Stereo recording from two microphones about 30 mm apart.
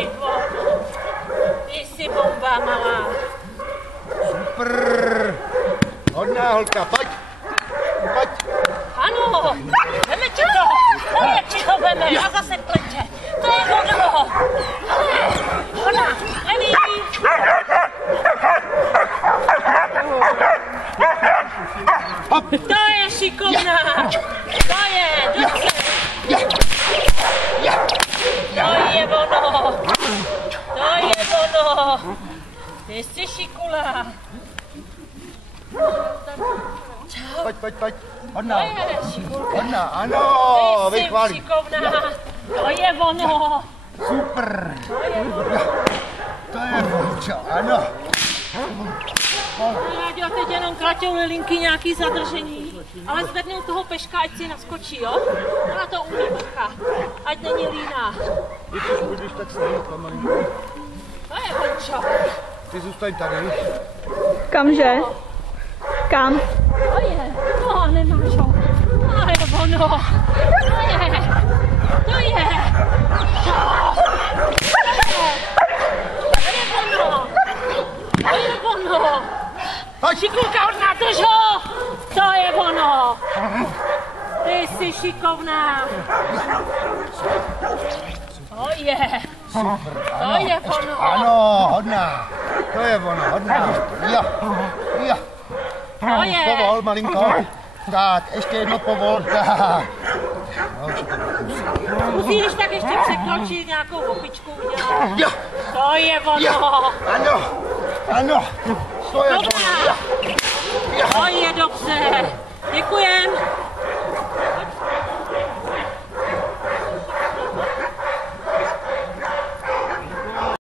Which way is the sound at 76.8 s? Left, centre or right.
Centre.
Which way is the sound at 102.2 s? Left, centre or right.
Right.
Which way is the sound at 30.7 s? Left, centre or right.
Right.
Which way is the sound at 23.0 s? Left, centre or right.
Right.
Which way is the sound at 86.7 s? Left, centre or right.
Right.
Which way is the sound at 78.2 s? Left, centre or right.
Centre.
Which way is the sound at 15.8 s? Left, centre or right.
Centre.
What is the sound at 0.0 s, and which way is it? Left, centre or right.
Whip, right.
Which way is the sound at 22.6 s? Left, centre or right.
Right.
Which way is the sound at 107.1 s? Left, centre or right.
Centre.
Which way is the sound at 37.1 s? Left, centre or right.
Centre.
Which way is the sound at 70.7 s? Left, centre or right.
Centre.